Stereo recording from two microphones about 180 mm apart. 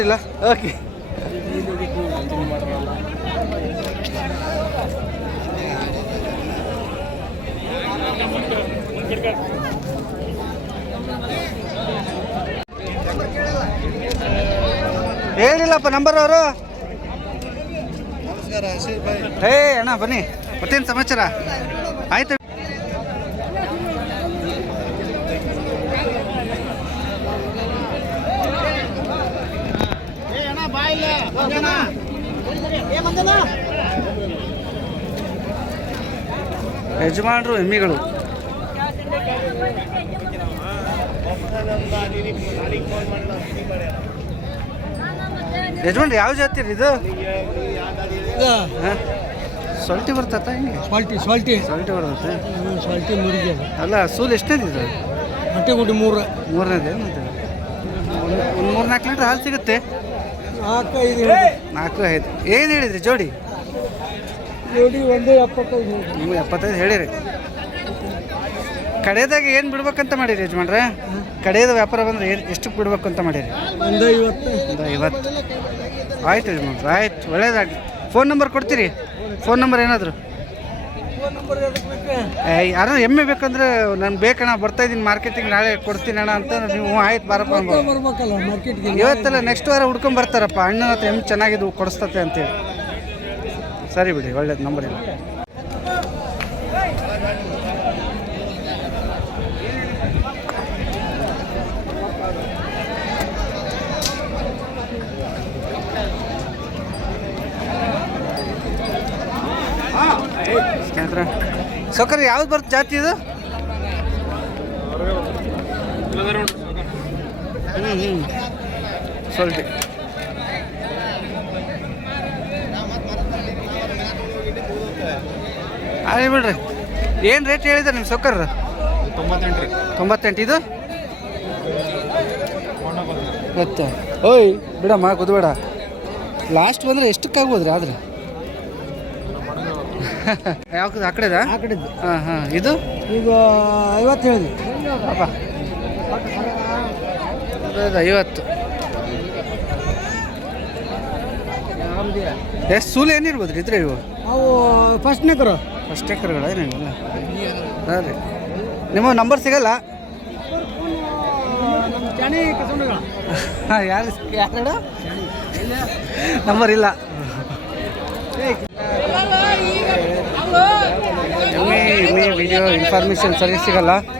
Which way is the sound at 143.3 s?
45° left (ahead or behind).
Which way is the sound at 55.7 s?
40° right (ahead or behind).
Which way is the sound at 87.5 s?
55° left (ahead or behind).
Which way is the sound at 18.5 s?
55° right (ahead or behind).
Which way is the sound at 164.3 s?
25° right (ahead or behind).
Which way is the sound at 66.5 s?
15° right (ahead or behind).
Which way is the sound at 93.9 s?
10° right (ahead or behind).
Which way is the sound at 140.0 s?
20° right (ahead or behind).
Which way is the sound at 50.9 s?
50° right (ahead or behind).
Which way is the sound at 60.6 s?
30° left (ahead or behind).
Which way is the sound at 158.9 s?
5° right (ahead or behind).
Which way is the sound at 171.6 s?
10° right (ahead or behind).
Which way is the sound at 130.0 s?
20° right (ahead or behind).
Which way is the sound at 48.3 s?
60° right (ahead or behind).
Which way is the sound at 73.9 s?
50° left (ahead or behind).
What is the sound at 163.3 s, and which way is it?
Speech, centre (ahead or behind).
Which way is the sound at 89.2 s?
15° right (ahead or behind).